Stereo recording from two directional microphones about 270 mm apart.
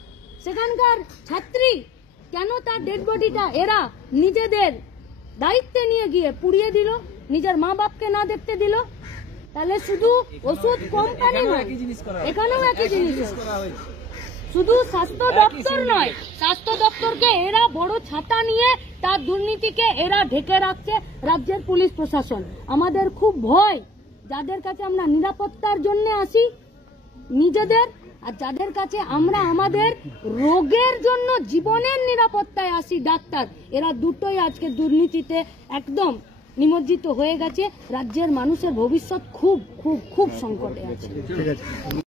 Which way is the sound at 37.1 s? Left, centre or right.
Centre.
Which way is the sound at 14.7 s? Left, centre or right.
Centre.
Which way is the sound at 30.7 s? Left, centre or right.
Centre.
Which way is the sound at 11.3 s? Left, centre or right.
Left.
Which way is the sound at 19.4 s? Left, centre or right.
Right.